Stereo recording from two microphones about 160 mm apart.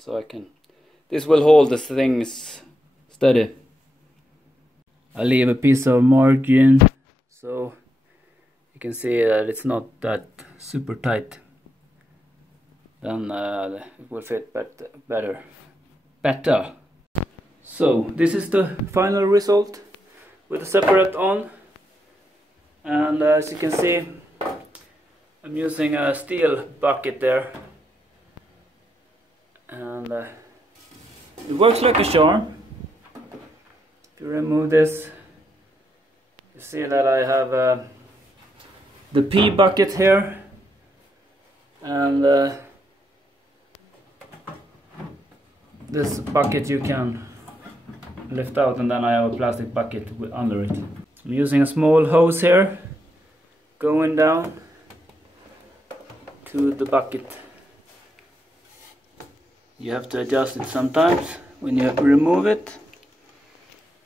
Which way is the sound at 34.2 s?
20° right (ahead or behind).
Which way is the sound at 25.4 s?
10° right (ahead or behind).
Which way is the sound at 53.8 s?
15° right (ahead or behind).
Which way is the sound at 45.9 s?
20° right (ahead or behind).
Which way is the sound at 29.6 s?
15° right (ahead or behind).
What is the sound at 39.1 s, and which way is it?
Speech, 30° right (ahead or behind).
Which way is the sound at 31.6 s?
40° right (ahead or behind).